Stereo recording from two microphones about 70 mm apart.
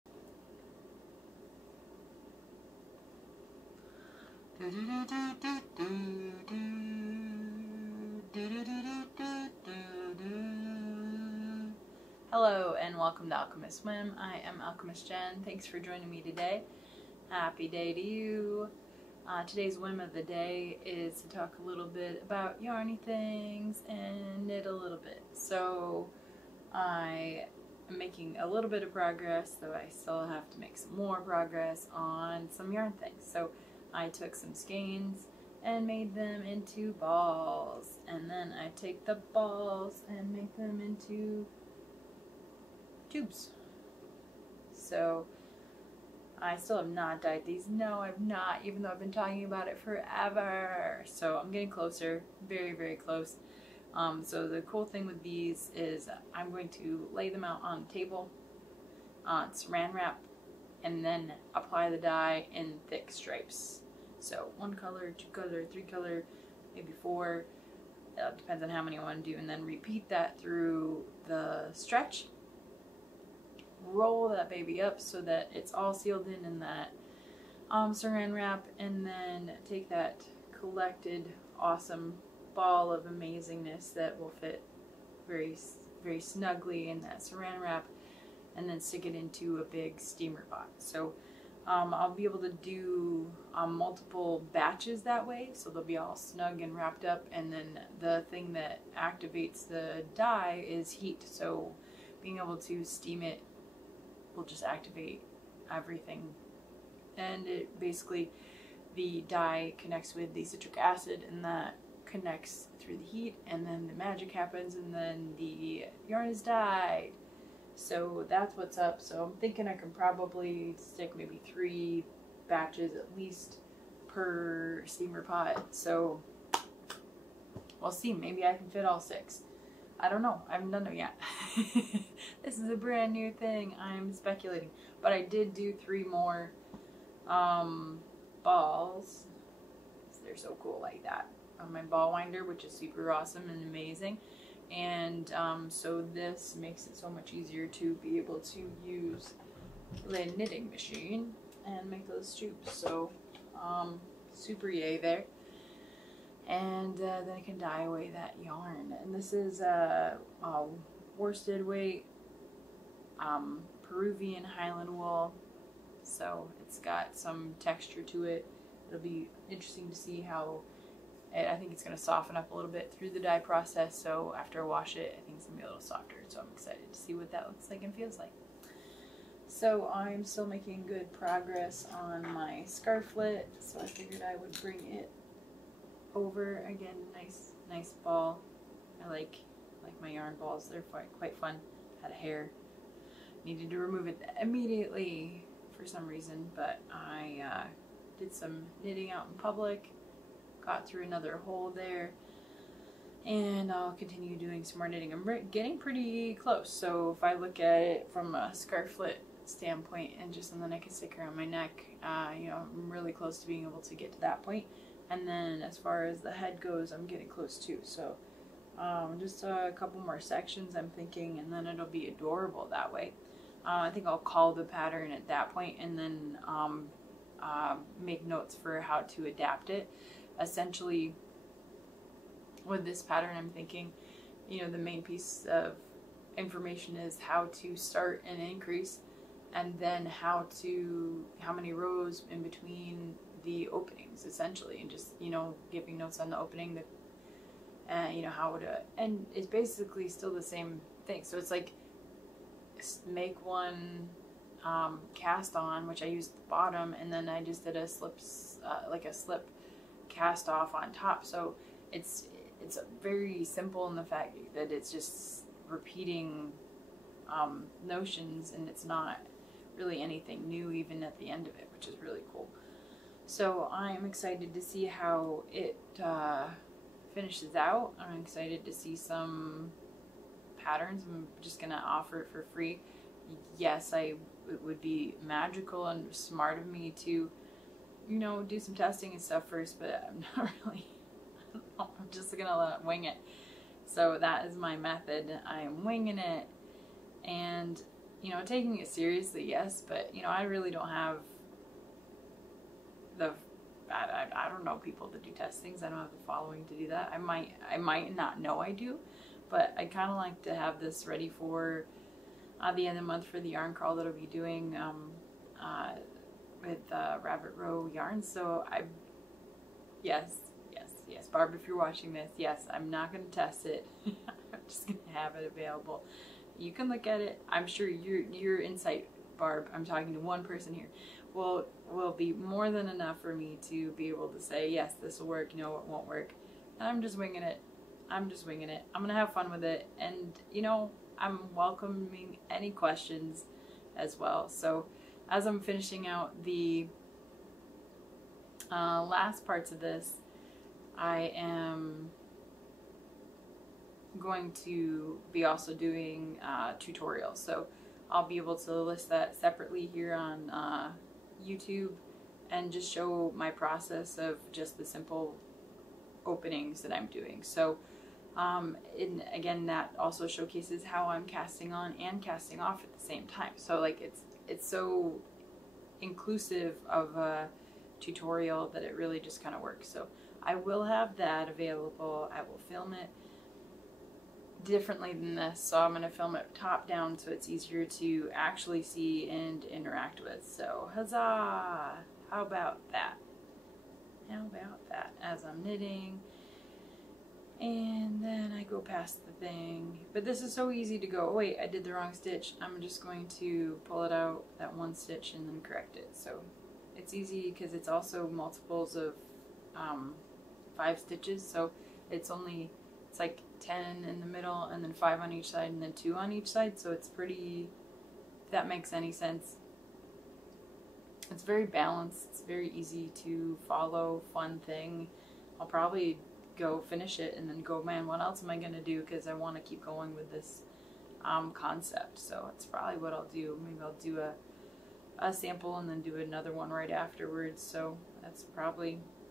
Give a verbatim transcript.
Hello and welcome to Alchemist Whim. I am Alchemist Jen. Thanks for joining me today. Happy day to you. Uh, today's whim of the day is to talk a little bit about yarny things and knit a little bit. So I am making a little bit of progress, though I still have to make some more progress on some yarn things. So I took some skeins and made them into balls, and then I take the balls and make them into tubes. So I still have not dyed these. No, I've not, even though I've been talking about it forever. So I'm getting closer, very, very close. Um, so the cool thing with these is I'm going to lay them out on the table, uh, saran wrap, and then apply the dye in thick stripes. So one color, two color, three color, maybe four. Uh, depends on how many I want to do, and then repeat that through the stretch. Roll that baby up so that it's all sealed in in that um, saran wrap, and then take that collected awesome ball of amazingness that will fit very very snugly in that saran wrap, and then stick it into a big steamer pot. So um, I'll be able to do um, multiple batches that way, so they'll be all snug and wrapped up, and then the thing that activates the dye is heat, so being able to steam it will just activate everything, and it basically, the dye connects with the citric acid, and that connects through the heat, and then the magic happens, and then the yarn is dyed. So that's what's up. So I'm thinking I can probably stick maybe three batches at least per steamer pot. So we'll see, maybe I can fit all six. I don't know. I haven't done it yet. This is a brand new thing. I'm speculating. But I did do three more um, balls. They're so cool like that. On my ball winder, which is super awesome and amazing. And um, so this makes it so much easier to be able to use the knitting machine and make those tubes. So um, super yay there. And uh, then I can dye away that yarn. And this is a, a worsted weight um, Peruvian Highland wool, so it's got some texture to it. It'll be interesting to see how it, I think it's going to soften up a little bit through the dye process, so after I wash it I think it's going to be a little softer, so I'm excited to see what that looks like and feels like. So I'm still making good progress on my scarflet, so I figured I would bring it over again. Nice nice ball. I like like my yarn balls, they're quite, quite fun. Had a hair, needed to remove it immediately for some reason, but I uh, did some knitting out in public, got through another hole there, and I'll continue doing some more knitting. I'm getting pretty close, so if I look at it from a scarflet standpoint and just something I can stick around my neck, uh, you know, I'm really close to being able to get to that point. And then as far as the head goes, I'm getting close too. So um, just a couple more sections I'm thinking, and then it'll be adorable that way. Uh, I think I'll call the pattern at that point, and then um, uh, make notes for how to adapt it. Essentially, with this pattern, I'm thinking, you know, the main piece of information is how to start an increase, and then how to, how many rows in between the openings, essentially, and just, you know, giving notes on the opening, the, uh, you know, how to, and it's basically still the same thing. So it's like, make one um, cast on, which I used the bottom, and then I just did a slips, uh, like a slip cast off on top. So it's, it's very simple in the fact that it's just repeating um, notions, and it's not really anything new even at the end of it, which is really cool. So I'm excited to see how it uh, finishes out. I'm excited to see some patterns. I'm just gonna offer it for free. Yes, I it would be magical and smart of me to, you know, do some testing and stuff first, but I'm not really, I'm just gonna let it wing it. So that is my method. I'm winging it, and, you know, taking it seriously, yes, but, you know, I really don't have the, I, I, I don't know people that do testings. I don't have the following to do that. I might, I might not know I do, but I kind of like to have this ready for uh, the end of the month for the yarn crawl that I'll be doing um, uh, with uh, Rabbit Row Yarns. So I, yes, yes, yes, Barb, if you're watching this, yes, I'm not going to test it. I'm just going to have it available. You can look at it. I'm sure your your insight, Barb, I'm talking to one person here, will will be more than enough for me to be able to say, yes, this will work, no, it won't work. And I'm just winging it. I'm just winging it. I'm gonna have fun with it, and, you know, I'm welcoming any questions as well. So as I'm finishing out the uh, last parts of this, I am going to be also doing uh, tutorials. So I'll be able to list that separately here on uh, YouTube and just show my process of just the simple openings that I'm doing. So um, and again, that also showcases how I'm casting on and casting off at the same time. So like it's it's so inclusive of a tutorial that it really just kind of works. So I will have that available. I will film it differently than this, so I'm going to film it top down so it's easier to actually see and interact with. So huzzah! How about that? How about that? As I'm knitting, and then I go past the thing. But this is so easy to go, oh wait, I did the wrong stitch. I'm just going to pull it out, that one stitch, and then correct it. So it's easy because it's also multiples of um, five stitches, so it's only, it's like ten in the middle and then five on each side and then two on each side, so it's pretty, if that makes any sense. It's very balanced, it's very easy to follow, fun thing. I'll probably go finish it and then go, man, what else am I gonna do, because I want to keep going with this um, concept. So it's probably what I'll do. Maybe I'll do a, a sample and then do another one right afterwards. So that's probably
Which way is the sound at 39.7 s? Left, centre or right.
Centre.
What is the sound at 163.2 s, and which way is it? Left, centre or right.
Speech, centre.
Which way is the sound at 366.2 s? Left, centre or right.
Centre.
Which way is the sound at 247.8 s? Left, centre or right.
Centre.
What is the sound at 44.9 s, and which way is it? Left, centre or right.
Speech, centre.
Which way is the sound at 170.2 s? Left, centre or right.
Centre.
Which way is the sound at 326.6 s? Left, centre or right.
Centre.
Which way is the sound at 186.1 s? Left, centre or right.
Centre.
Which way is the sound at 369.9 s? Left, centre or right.
Centre.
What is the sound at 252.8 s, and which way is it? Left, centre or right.
A woman's voice, centre.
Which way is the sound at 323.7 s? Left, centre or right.
Centre.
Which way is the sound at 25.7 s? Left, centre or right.
Centre.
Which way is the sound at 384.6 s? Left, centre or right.
Centre.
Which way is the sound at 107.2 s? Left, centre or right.
Centre.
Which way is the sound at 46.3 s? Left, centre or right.
Centre.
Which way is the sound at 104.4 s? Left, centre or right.
Centre.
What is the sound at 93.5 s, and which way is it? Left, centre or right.
A woman's voice, centre.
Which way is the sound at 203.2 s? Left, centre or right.
Centre.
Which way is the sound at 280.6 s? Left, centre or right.
Centre.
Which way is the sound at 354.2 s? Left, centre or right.
Centre.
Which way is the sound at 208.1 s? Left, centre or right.
Centre.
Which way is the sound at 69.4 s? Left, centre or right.
Centre.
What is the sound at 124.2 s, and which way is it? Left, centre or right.
A woman's voice, centre.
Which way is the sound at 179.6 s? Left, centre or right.
Centre.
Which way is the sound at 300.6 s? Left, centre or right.
Centre.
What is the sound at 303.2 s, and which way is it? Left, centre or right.
Speech, centre.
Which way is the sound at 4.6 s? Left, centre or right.
Centre.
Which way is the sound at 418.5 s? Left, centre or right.
Centre.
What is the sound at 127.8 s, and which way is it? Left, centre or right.
A woman's voice, centre.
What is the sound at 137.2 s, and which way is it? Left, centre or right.
A woman's voice, centre.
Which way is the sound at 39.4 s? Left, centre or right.
Centre.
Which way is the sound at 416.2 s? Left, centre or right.
Centre.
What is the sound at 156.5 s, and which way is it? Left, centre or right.
A woman's voice, centre.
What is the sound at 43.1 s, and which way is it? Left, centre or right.
A woman's voice, centre.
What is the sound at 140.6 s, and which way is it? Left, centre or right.
A woman's voice, centre.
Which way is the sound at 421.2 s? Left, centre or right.
Centre.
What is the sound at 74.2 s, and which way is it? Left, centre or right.
Speech, centre.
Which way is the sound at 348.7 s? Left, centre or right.
Centre.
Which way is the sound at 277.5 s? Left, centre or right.
Centre.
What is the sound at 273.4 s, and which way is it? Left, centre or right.
A woman's voice, centre.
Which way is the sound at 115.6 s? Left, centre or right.
Centre.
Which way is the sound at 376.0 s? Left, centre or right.
Centre.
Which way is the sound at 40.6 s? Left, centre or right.
Right.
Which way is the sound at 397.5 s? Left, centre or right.
Centre.